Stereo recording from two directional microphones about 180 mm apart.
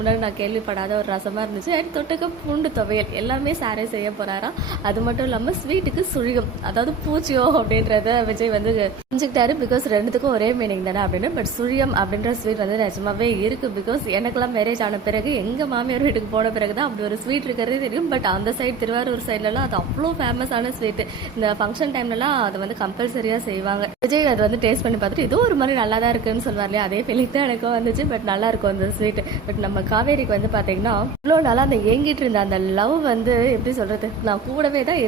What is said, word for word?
முன்னாடி நான் கேள்விப்படாத ஒரு ரசமாக இருந்துச்சு. அண்ட் தொட்டுக்க பூண்டு துவையல் எல்லாமே சாரே செய்ய போகிறாராம். அது மட்டும் இல்லாமல் ஸ்வீட்டுக்கு சுழிகம், அதாவது பூச்சியோ அப்படின்றத விஜய் வந்து புரிஞ்சுக்கிட்டாரு. பிகாஸ் ரெண்டுத்துக்கும் ஒரே மீனிங் தானே அப்படின்னு. பட் சுழியம் அப்படின்ற ஸ்வீட் வந்து நிஜமாவே இருக்குது. பிகாஸ் எனக்கெல்லாம் மேரேஜ் ஆன பிறகு எங்கள் மாமியார் வீட்டுக்கு போன பிறகு தான் அப்படி ஒரு ஸ்வீட் இருக்கிறதே தெரியும். பட் அந்த சைடு திருவாரூர் சைட்லலாம் அது அவ்வளோ ஃபேமஸான ஸ்வீட்டு. இந்த ஃபங்க்ஷன் டைம்லலாம் அதை வந்து கம்பல்சரியாக செய்வாங்க. விஜய் அது வந்து டேஸ்ட் பண்ணி பார்த்துட்டு இது ஒரு மாதிரி நல்லா தான் இருக்குன்னு சொல்லுவார் இல்லையா, அதே ஃபீலிங் தான் எனக்கும் வந்துச்சு. பட் நல்லா இருக்கும் அந்த ஸ்வீட். பட் நம்ம காவேரிக்கு வந்து பார்த்தீங்கன்னா இவ்வளோ நாளாக அந்த ஏங்கிட்டு இருந்த அந்த லவ் வந்து எப்படி சொல்கிறது, நான் கூடவே தான்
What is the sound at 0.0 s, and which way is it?
A woman's voice, 30° right (ahead or behind).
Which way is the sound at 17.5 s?
25° right (ahead or behind).